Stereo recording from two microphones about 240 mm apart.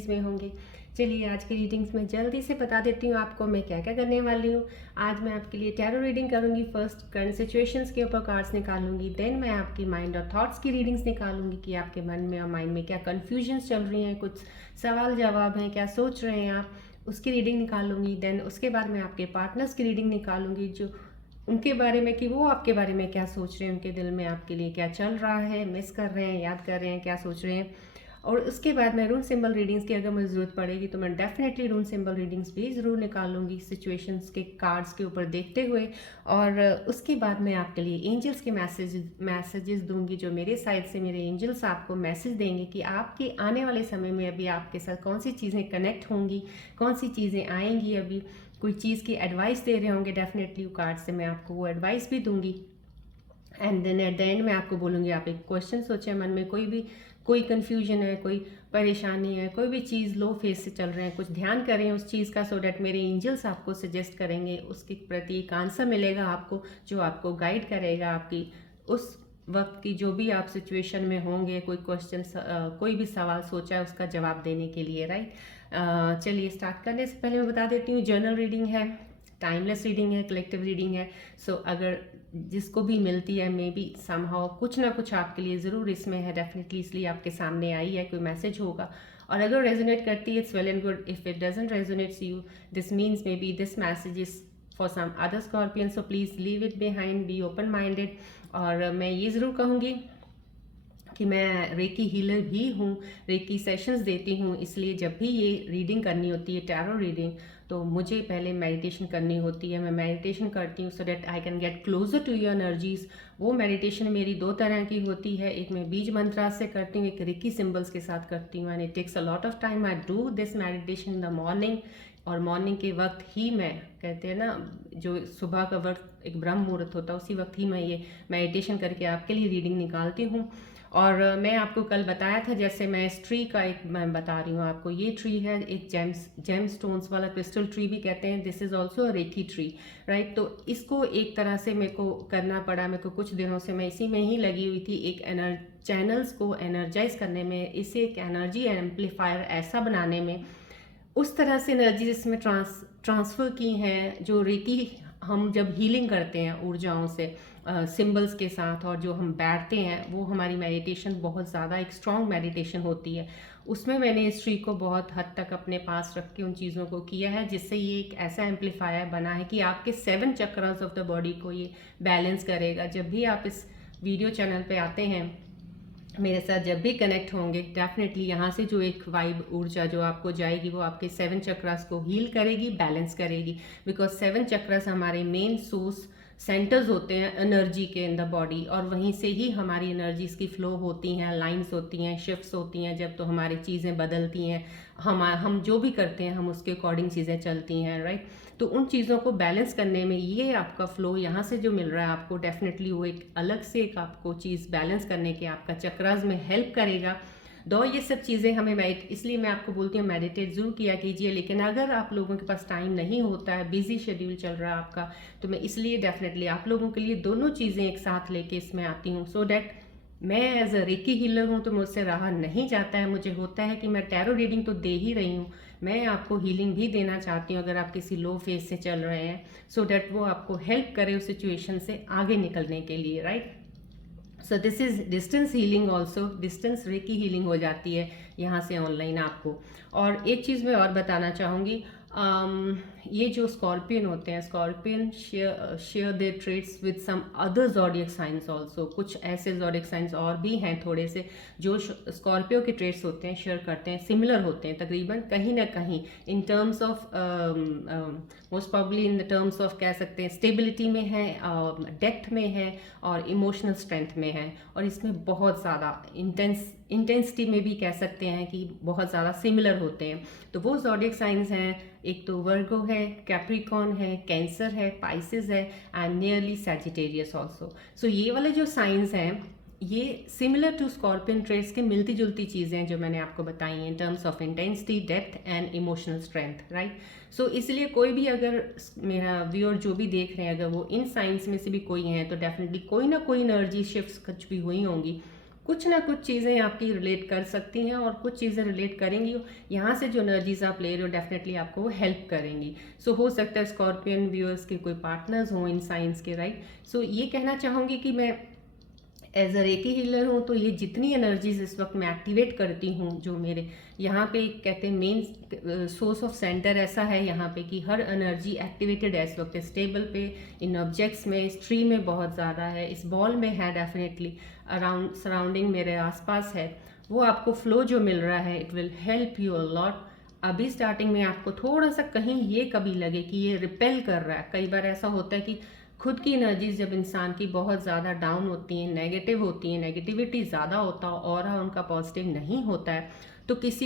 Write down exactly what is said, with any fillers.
में होंगे। चलिए आज की रीडिंग्स में जल्दी से बता देती हूँ आपको मैं क्या क्या करने वाली हूँ। आज मैं आपके लिए टैरो रीडिंग करूँगी। फर्स्ट करंट सिचुएशंस के ऊपर कार्ड्स निकालूंगी, देन मैं आपकी माइंड और थॉट्स की रीडिंग्स निकालूंगी कि आपके मन में और माइंड में क्या कन्फ्यूजन्स चल रही हैं, कुछ सवाल जवाब हैं, क्या सोच रहे हैं आप, उसकी रीडिंग निकालूंगी। देन उसके बाद मैं आपके पार्टनर्स की रीडिंग निकालूंगी, जो उनके बारे में कि वो आपके बारे में क्या सोच रहे हैं, उनके दिल में आपके लिए क्या चल रहा है, मिस कर रहे हैं, याद कर रहे हैं, क्या सोच रहे हैं। और उसके बाद मैं रून सिंबल रीडिंग्स की अगर मुझे ज़रूरत पड़ेगी तो मैं डेफिनेटली रून सिंबल रीडिंग्स भी ज़रूर निकालूंगी सिचुएशंस के कार्ड्स के ऊपर देखते हुए। और उसके बाद मैं आपके लिए एंजल्स के मैसेज मैसेजेस दूंगी, जो मेरे साइड से मेरे एंजल्स आपको मैसेज देंगे कि आपके आने वाले समय में अभी आपके साथ कौन सी चीज़ें कनेक्ट होंगी, कौन सी चीज़ें आएंगी। अभी कोई चीज़ की एडवाइस दे रहे होंगे डेफिनेटली कार्ड से, मैं आपको वो एडवाइस भी दूंगी। And then at the end मैं आपको बोलूँगी आप एक क्वेश्चन सोचें, मन में कोई भी कोई कन्फ्यूजन है, कोई परेशानी है, कोई भी चीज़ लो फेस से चल रहे हैं, कुछ ध्यान करें उस चीज़ का, सो डैट मेरे एंजल्स आपको सजेस्ट करेंगे, उसके प्रति एक आंसर मिलेगा आपको जो आपको गाइड करेगा आपकी उस वक्त की जो भी आप सिचुएशन में होंगे। कोई क्वेश्चन कोई भी सवाल सोचा है उसका जवाब देने के लिए, राइट। चलिए स्टार्ट करने से पहले मैं बता देती हूँ जर्नल रीडिंग है, टाइमलेस रीडिंग है, कलेक्टिव रीडिंग है। सो so, अगर जिसको भी मिलती है मे बी समहाउ कुछ ना कुछ आपके लिए ज़रूर इसमें है डेफिनेटली, इसलिए आपके सामने आई है, कोई मैसेज होगा। और अगर रेजोनेट करती है it's well and good, if it doesn't resonates you this means may be this message is for some other scorpion, so please leave it behind, be open minded. और मैं ये ज़रूर कहूँगी कि मैं रेकी हीलर भी हूँ, रेकी सेशंस देती हूँ, इसलिए जब भी ये रीडिंग करनी होती है टैरो रीडिंग तो मुझे पहले मेडिटेशन करनी होती है। मैं मेडिटेशन करती हूँ so that I can get closer to your energies. वो मेडिटेशन मेरी दो तरह की होती है, एक मैं बीज मंत्रा से करती हूँ, एक रेकी सिंबल्स के साथ करती हूँ। And it takes a lot of time. I do this meditation in the morning, और मॉर्निंग के वक्त ही मैं, कहते हैं ना जो सुबह का वक्त एक ब्रह्म मुहूर्त होता है, उसी वक्त ही मैं ये मेडिटेशन करके आपके लिए रीडिंग निकालती हूँ। और मैं आपको कल बताया था, जैसे मैं इस ट्री का एक मैं बता रही हूँ आपको, ये ट्री है एक जेम्स जेम स्टोन्स वाला, क्रिस्टल ट्री भी कहते हैं, this is also a recce tree, right. तो इसको एक तरह से मेरे को करना पड़ा, मेरे को कुछ दिनों से मैं इसी में ही लगी हुई थी, एक एनर चैनल्स को एनर्जाइज करने में, इसे एक एनर्जी एम्पलीफायर ऐसा बनाने में, उस तरह से एनर्जी इसमें ट्रांस ट्रांसफ़र की हैं जो रेकी हम जब हीलिंग करते हैं ऊर्जाओं से, सिंबल्स uh, के साथ, और जो हम बैठते हैं वो हमारी मेडिटेशन बहुत ज़्यादा एक स्ट्रॉन्ग मेडिटेशन होती है। उसमें मैंने इस ट्री को बहुत हद तक अपने पास रख के उन चीज़ों को किया है, जिससे ये एक ऐसा एम्पलीफायर बना है कि आपके seven chakras of the body को ये बैलेंस करेगा। जब भी आप इस वीडियो चैनल पे आते हैं मेरे साथ जब भी कनेक्ट होंगे, डेफिनेटली यहाँ से जो एक वाइब ऊर्जा जो आपको जाएगी वो आपके सेवन चक्रास को हील करेगी, बैलेंस करेगी। बिकॉज सेवन चक्रास हमारे मेन सोर्स सेंटर्स होते हैं एनर्जी के इन द बॉडी, और वहीं से ही हमारी एनर्जीज की फ्लो होती हैं, लाइंस होती हैं, शिफ्ट्स होती हैं। जब तो हमारी चीज़ें बदलती हैं, हम हम जो भी करते हैं हम उसके अकॉर्डिंग चीज़ें चलती हैं, राइट। तो उन चीज़ों को बैलेंस करने में ये आपका फ्लो यहाँ से जो मिल रहा है आपको, डेफिनेटली वो एक अलग से एक आपको चीज़ बैलेंस करने के आपका चक्रास में हेल्प करेगा। दो ये सब चीज़ें हमें मेडिट इसलिए मैं आपको बोलती हूँ मेडिटेट ज़रूर किया कीजिए। लेकिन अगर आप लोगों के पास टाइम नहीं होता है, बिजी शेड्यूल चल रहा है आपका, तो मैं इसलिए डेफिनेटली आप लोगों के लिए दोनों चीज़ें एक साथ लेके इसमें आती हूँ, सो डैट मैं एज अ रेकी हीलर हूँ तो मुझसे रहा नहीं जाता है। मुझे होता है कि मैं टैरो रीडिंग तो दे ही रही हूँ, मैं आपको हीलिंग भी देना चाहती हूँ अगर आप किसी लो फेज से चल रहे हैं, सो डैट वो आपको हेल्प करे उस सिचुएशन से आगे निकलने के लिए, right. So this is distance healing also, distance recce healing हो जाती है यहाँ से ऑनलाइन आपको। और एक चीज़ मैं और बताना चाहूँगी, um, ये जो स्कॉर्पियन होते हैं, scorpion share share their traits with some other zodiac science also. कुछ ऐसे ज़ोडिएक साइंस और भी हैं थोड़े से जो स्कॉर्पियो के ट्रेट्स होते हैं, शेयर करते हैं, सिमिलर होते हैं तकरीबन कहीं ना कहीं in terms of most probably in the terms of कह सकते हैं स्टेबिलिटी में है, डेप्थ में है और इमोशनल स्ट्रेंथ में है। और इसमें बहुत ज़्यादा इंटेंस इंटेंसिटी में भी कह सकते हैं कि बहुत ज़्यादा सिमिलर होते हैं। तो वो ज़ोडिएक साइंस हैं, एक तो वर्गो है, कैप्रिकॉर्न है, कैंसर है, पाइसेस है एंड नियरली सैजिटेरियस ऑल्सो। सो ये वाले जो साइंस हैं ये सिमिलर टू स्कॉर्पियन ट्रेट्स के मिलती जुलती चीज़ें हैं जो मैंने आपको बताई हैं in terms of intensity, depth and emotional strength, right. सो इसलिए कोई भी अगर मेरा व्यूअर जो भी देख रहे हैं अगर वो इन साइंस में से भी कोई हैं तो डेफिनेटली कोई ना कोई एनर्जी शिफ्ट्स कुछ भी हुई होंगी, कुछ ना कुछ चीज़ें आपकी रिलेट कर सकती हैं और कुछ चीज़ें रिलेट करेंगी। यहाँ से जो एनर्जीज आप ले रहे हो डेफिनेटली आपको वो हेल्प करेंगी। सो so, हो सकता है स्कॉर्पियन व्यूअर्स के कोई पार्टनर्स हों इन साइंस के, राइट। सो so, ये कहना चाहूँगी कि मैं एज अ रेकी हीलर हूँ तो ये जितनी एनर्जीज इस वक्त मैं एक्टिवेट करती हूँ, जो मेरे यहाँ पे कहते हैं मेन सोर्स ऑफ सेंटर ऐसा है यहाँ पे कि हर एनर्जी एक्टिवेटेड है इस वक्त स्टेबल पे, इन ऑब्जेक्ट्स में, इस ट्री में बहुत ज़्यादा है, इस बॉल में है, डेफिनेटली अराउंड सराउंडिंग मेरे आसपास है। वो आपको फ्लो जो मिल रहा है it will help you a lot. अभी स्टार्टिंग में आपको थोड़ा सा कहीं ये कभी लगे कि ये रिपेल कर रहा है, कई बार ऐसा होता है कि खुद की एनर्जीज जब इंसान की बहुत ज़्यादा डाउन होती हैं, नेगेटिव होती हैं, नेगेटिविटी ज़्यादा होता है और उनका पॉजिटिव नहीं होता है, तो किसी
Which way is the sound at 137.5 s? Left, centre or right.
Left.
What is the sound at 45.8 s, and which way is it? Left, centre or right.
Speech, left.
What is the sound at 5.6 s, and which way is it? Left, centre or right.
A woman's voice, left.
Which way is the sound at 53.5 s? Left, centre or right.
Left.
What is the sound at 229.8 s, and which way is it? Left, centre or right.
Speech, left.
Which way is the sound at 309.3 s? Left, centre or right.
Left.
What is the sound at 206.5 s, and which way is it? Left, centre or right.
A woman's voice, left.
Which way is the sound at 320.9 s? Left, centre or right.
Left.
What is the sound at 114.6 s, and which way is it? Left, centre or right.
Speech, left.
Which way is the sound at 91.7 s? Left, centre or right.
Left.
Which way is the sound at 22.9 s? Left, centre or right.
Left.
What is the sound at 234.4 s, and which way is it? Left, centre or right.
Speech, left.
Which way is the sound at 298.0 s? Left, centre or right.
Left.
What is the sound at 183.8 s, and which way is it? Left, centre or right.
Speech, left.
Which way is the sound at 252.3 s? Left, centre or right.
Left.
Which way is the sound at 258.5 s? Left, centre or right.
Left.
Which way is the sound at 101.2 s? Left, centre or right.
Left.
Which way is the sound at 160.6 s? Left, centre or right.
Left.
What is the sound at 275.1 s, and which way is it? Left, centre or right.
A woman's voice, left.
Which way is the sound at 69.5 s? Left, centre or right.
Left.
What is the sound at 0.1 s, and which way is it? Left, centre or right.
A woman's voice, left.